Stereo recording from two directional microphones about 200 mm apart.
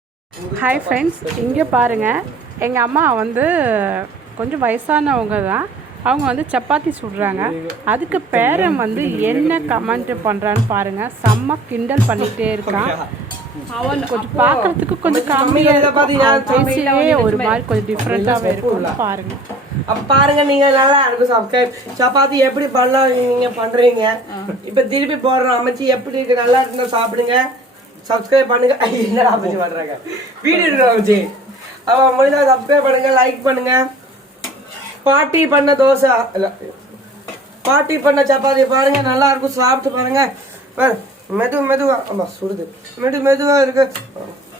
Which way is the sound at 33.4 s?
15° right (ahead or behind).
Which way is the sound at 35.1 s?
15° right (ahead or behind).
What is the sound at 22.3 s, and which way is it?
Speech, 20° right (ahead or behind).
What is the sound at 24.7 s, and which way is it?
Speech, 25° right (ahead or behind).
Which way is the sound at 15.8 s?
20° right (ahead or behind).